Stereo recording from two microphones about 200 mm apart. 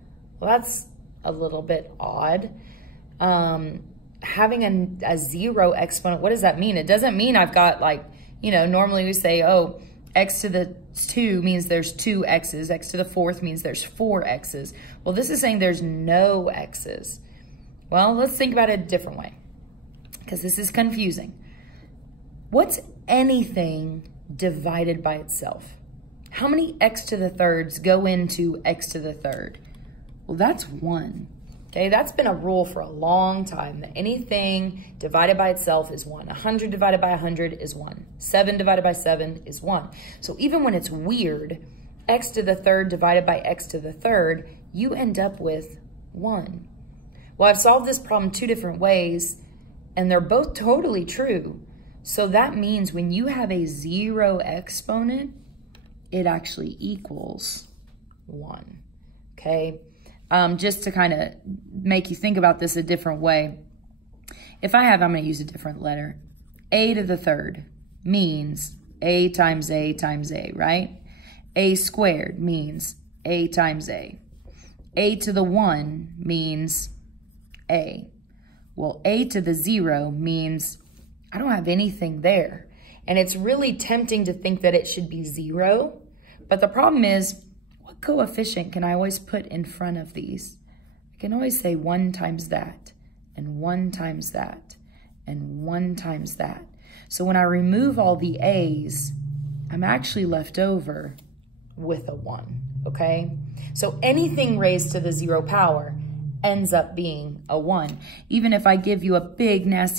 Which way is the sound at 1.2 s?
45° right (ahead or behind).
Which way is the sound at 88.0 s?
55° right (ahead or behind).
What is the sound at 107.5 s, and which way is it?
Speech, 50° right (ahead or behind).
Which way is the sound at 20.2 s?
50° right (ahead or behind).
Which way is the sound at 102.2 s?
45° right (ahead or behind).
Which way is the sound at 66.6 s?
50° right (ahead or behind).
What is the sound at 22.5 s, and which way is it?
A woman's voice, 50° right (ahead or behind).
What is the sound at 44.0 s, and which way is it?
A woman's voice, 45° right (ahead or behind).